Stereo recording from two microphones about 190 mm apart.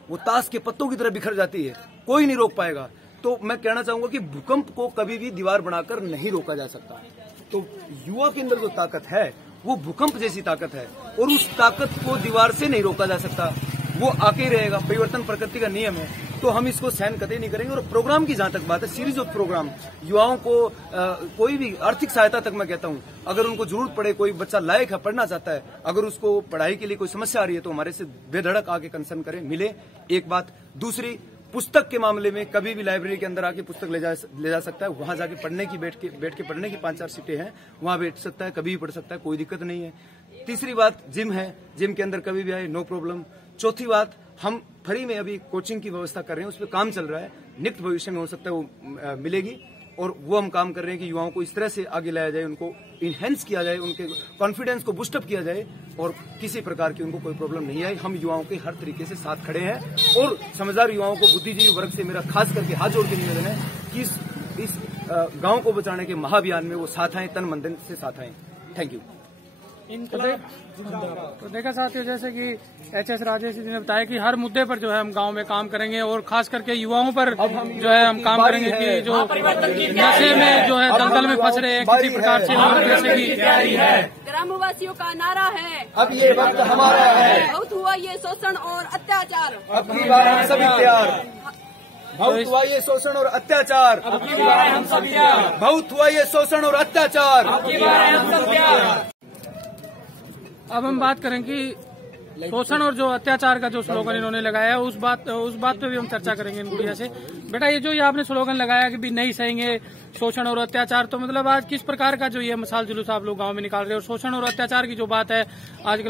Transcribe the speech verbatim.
वो ताश के पत्तों की तरह बिखर जाती है, कोई नहीं रोक पाएगा। तो मैं कहना चाहूंगा कि भूकंप को कभी भी दीवार बनाकर नहीं रोका जा सकता। तो युवा के अंदर जो ताकत है वो भूकंप जैसी ताकत है, और उस ताकत को दीवार से नहीं रोका जा सकता, वो आके ही रहेगा। परिवर्तन प्रकृति का नियम है, तो हम इसको सहन कतई नहीं करेंगे। और प्रोग्राम की जहां तक बात है, सीरीज ऑफ प्रोग्राम युवाओं को आ, कोई भी आर्थिक सहायता तक मैं कहता हूं, अगर उनको जरूरत पड़े, कोई बच्चा लायक है, पढ़ना चाहता है, अगर उसको पढ़ाई के लिए कोई समस्या आ रही है, तो हमारे से बेधड़क आके कंसर्न करें, मिले। एक बात। दूसरी, पुस्तक के मामले में कभी भी लाइब्रेरी के अंदर आके पुस्तक ले जा ले जा सकता है, वहां जाके पढ़ने की बैठ के बैठ के पढ़ने की पांच चार सीटें हैं, वहां बैठ सकता है, कभी भी पढ़ सकता है, कोई दिक्कत नहीं है। तीसरी बात, जिम है, जिम के अंदर कभी भी आए, नो प्रॉब्लम। चौथी बात, हम फ्री में अभी कोचिंग की व्यवस्था कर रहे हैं, उस पर काम चल रहा है, निकट भविष्य में हो सकता है वो मिलेगी, और वो हम काम कर रहे हैं कि युवाओं को इस तरह से आगे लाया जाए, उनको इनहेंस किया जाए, उनके कॉन्फिडेंस को बूस्टअप किया जाए, और किसी प्रकार की उनको कोई प्रॉब्लम नहीं आए। हम युवाओं के हर तरीके से साथ खड़े हैं, और समझदार युवाओं को, बुद्धिजीवी वर्ग से मेरा खास करके हाथ जोड़ के निवेदन है कि इस, इस गांव को बचाने के महाअभियान में वो साथ आए, तन मन धन से साथ आए। Thank you. तो देखा साथियों, जैसे कि एच एस राजेश जी ने बताया कि हर मुद्दे पर जो है हम गांव में काम करेंगे, और खास करके युवाओं पर जो है हम काम करेंगे कि जो नशे में जो है दलदल में फंस रहे हैं किसी प्रकार से, और जैसे कि ग्रामवासियों का नारा है, अब ये वक्त हमारा है, बहुत हुआ ये शोषण और अत्याचार, अब की बार हम सभी तैयार, बहुत हुआ ये शोषण और अत्याचार, अब की बार हम सब तैयार, बहुत हुआ ये शोषण और अत्याचार, अब की बार हम सब तैयार। अब हम बात करें कि शोषण और जो अत्याचार का जो स्लोगन इन्होंने लगाया है, उस बात उस बात पे भी हम चर्चा करेंगे इन गुड़िया से। बेटा, ये जो ये आपने स्लोगन लगाया कि भी नहीं सहेंगे शोषण और अत्याचार, तो मतलब आज किस प्रकार का जो ये मसाल जुलूस आप लोग गांव में निकाल रहे हो, और शोषण और अत्याचार की जो बात है आज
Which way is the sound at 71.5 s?
10° right (ahead or behind).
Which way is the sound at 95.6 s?
Centre (ahead or behind).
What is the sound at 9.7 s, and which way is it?
A man's voice, centre (ahead or behind).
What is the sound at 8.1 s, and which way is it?
A man's voice, 35° right (ahead or behind).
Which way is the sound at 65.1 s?
10° right (ahead or behind).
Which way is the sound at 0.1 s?
Centre (ahead or behind).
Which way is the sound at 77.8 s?
5° left (ahead or behind).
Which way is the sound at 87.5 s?
Centre (ahead or behind).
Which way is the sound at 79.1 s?
30° left (ahead or behind).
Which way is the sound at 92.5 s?
25° right (ahead or behind).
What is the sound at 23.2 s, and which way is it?
A man's voice, centre (ahead or behind).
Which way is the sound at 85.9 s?
25° right (ahead or behind).